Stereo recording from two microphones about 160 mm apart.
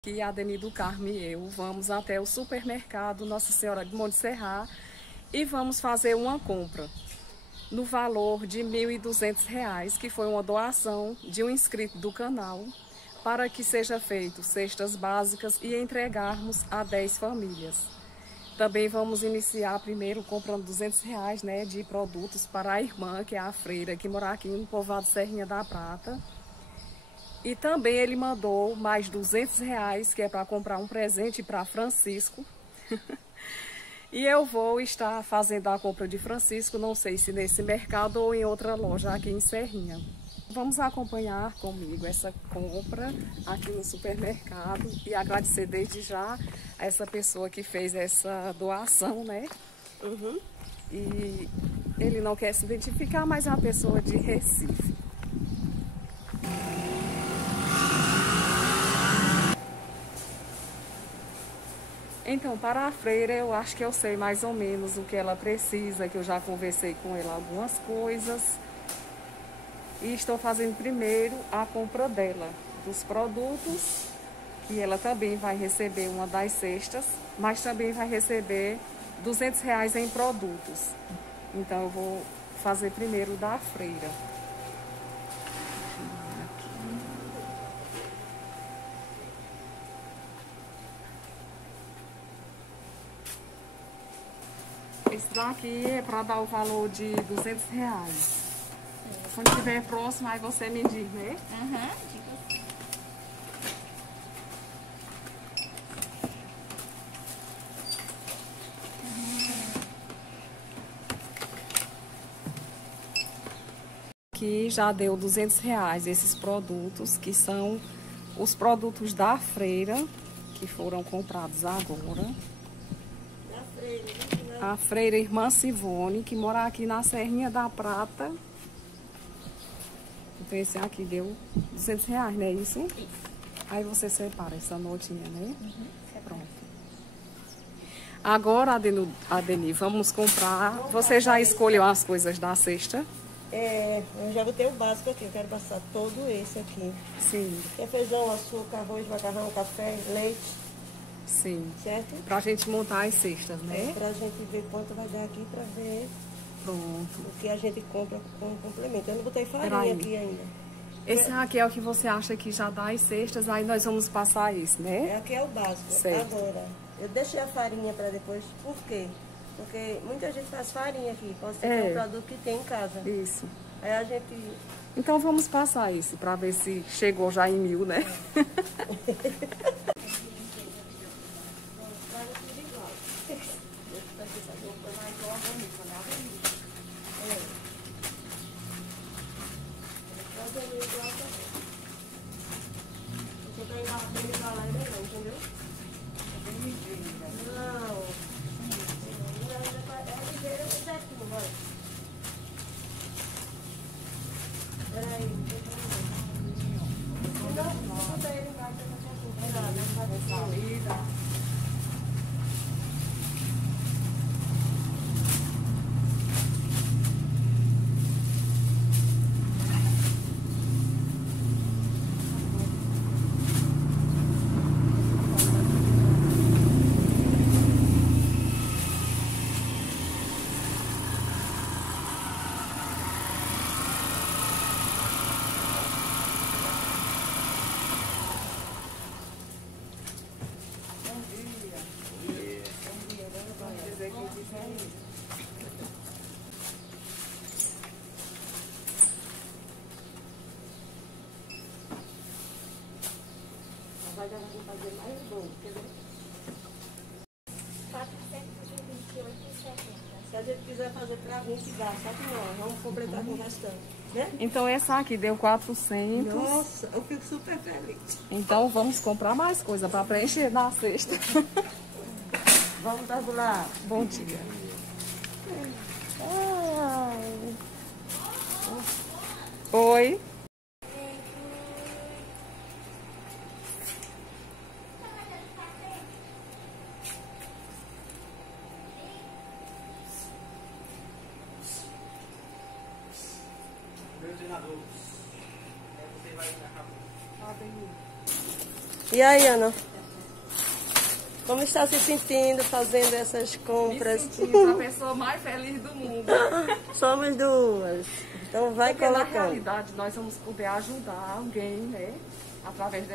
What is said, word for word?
Que a Adeni do Carmo e eu vamos até o supermercado Nossa Senhora de Monte Serra e vamos fazer uma compra no valor de mil e duzentos reais, que foi uma doação de um inscrito do canal, para que seja feito cestas básicas e entregarmos a dez famílias. Também vamos iniciar primeiro comprando duzentos reais, né, de produtos para a irmã, que é a freira, que mora aqui no povoado Serrinha da Prata. E também ele mandou mais duzentos reais, que é para comprar um presente para Francisco. E eu vou estar fazendo a compra de Francisco, não sei se nesse mercado ou em outra loja aqui em Serrinha. Vamos acompanhar comigo essa compra aqui no supermercado e agradecer desde já a essa pessoa que fez essa doação, né? Uhum. E ele não quer se identificar, mas é uma pessoa de Recife. Então, para a freira, eu acho que eu sei mais ou menos o que ela precisa, que eu já conversei com ela algumas coisas. E estou fazendo primeiro a compra dela, dos produtos, que ela também vai receber uma das cestas, mas também vai receber duzentos reais em produtos. Então, eu vou fazer primeiro da freira. Esse daqui é para dar o valor de duzentos reais. É. Quando estiver próximo, aí você me diz, né? Aham, diga. Aqui já deu duzentos reais esses produtos, que são os produtos da freira, que foram comprados agora. Da freira, né? A freira Irmã Sivone, que mora aqui na Serrinha da Prata. Então esse aqui deu duzentos reais, não é isso? Isso. Aí você separa essa notinha, né? Uhum. Pronto. Agora, Adeni, Adeni, vamos comprar. Você já escolheu as coisas da cesta? É, eu já botei o básico aqui. Eu quero passar todo esse aqui. Sim. Que é feijão, açúcar, arroz, macarrão, café, leite. Sim. Certo? Pra gente montar as cestas, né? É, pra gente ver quanto vai dar aqui, pra ver. Pronto. O que a gente compra com complemento. Eu não botei farinha aqui ainda. Esse aqui é o que você acha que já dá as cestas, aí nós vamos passar isso, né? É, aqui é o básico. Certo. Agora, eu deixei a farinha pra depois, por quê? Porque muita gente faz farinha aqui, pode ser é. um produto que tem em casa. Isso. Aí a gente... Então vamos passar isso, para ver se chegou já em mil, né? É. Vai dar pra fazer mais bom, entendeu? quatrocentos e vinte e oito reais e setenta centavos. Se a gente quiser fazer pra vinte, dá, só que não, vamos completar uhum. com o restante, né? Então essa aqui deu quatrocentos. Nossa, eu fico super feliz. Então vamos comprar mais coisa pra preencher na cesta. Vamos tabular. Bom dia. Ai. Oi. E aí, Ana? Como está se sentindo fazendo essas compras? Me sentindo a pessoa mais feliz do mundo. Somos duas. Então vai Porque colocando. Na realidade, nós vamos poder ajudar alguém, né? Através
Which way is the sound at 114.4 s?
Centre (ahead or behind).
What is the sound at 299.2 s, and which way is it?
A woman's voice, centre (ahead or behind).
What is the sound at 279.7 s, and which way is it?
Speech, centre (ahead or behind).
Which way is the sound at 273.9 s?
5° right (ahead or behind).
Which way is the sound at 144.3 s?
50° left (ahead or behind).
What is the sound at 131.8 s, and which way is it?
A woman's voice, 10° right (ahead or behind).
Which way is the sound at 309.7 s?
5° left (ahead or behind).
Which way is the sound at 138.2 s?
5° right (ahead or behind).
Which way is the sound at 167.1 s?
30° left (ahead or behind).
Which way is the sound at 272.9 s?
20° left (ahead or behind).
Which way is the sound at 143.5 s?
15° left (ahead or behind).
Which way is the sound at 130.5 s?
5° right (ahead or behind).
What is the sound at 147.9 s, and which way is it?
Speech, 30° left (ahead or behind).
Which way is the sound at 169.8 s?
10° left (ahead or behind).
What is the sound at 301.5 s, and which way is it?
A woman's voice, 10° right (ahead or behind).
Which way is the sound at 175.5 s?
35° left (ahead or behind).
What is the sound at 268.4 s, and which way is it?
Speech, 35° left (ahead or behind).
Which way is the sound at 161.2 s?
10° right (ahead or behind).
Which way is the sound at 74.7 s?
Centre (ahead or behind).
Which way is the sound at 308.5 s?
10° right (ahead or behind).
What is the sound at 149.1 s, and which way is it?
Speech, 20° left (ahead or behind).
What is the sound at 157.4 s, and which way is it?
A woman's voice, 60° left (ahead or behind).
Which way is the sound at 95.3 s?
10° right (ahead or behind).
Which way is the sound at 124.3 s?
Centre (ahead or behind).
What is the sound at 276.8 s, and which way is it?
Cat, 20° right (ahead or behind).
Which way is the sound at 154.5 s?
40° left (ahead or behind).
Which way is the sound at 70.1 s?
5° left (ahead or behind).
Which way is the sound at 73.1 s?
Centre (ahead or behind).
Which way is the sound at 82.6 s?
15° left (ahead or behind).